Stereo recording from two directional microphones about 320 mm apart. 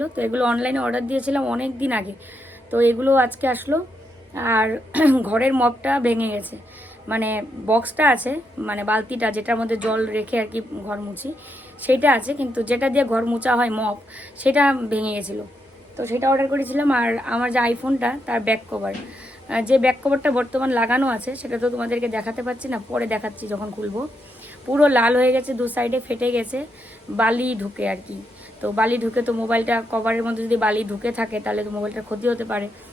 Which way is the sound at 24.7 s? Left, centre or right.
Centre.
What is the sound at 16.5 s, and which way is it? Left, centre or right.
A woman's voice, centre.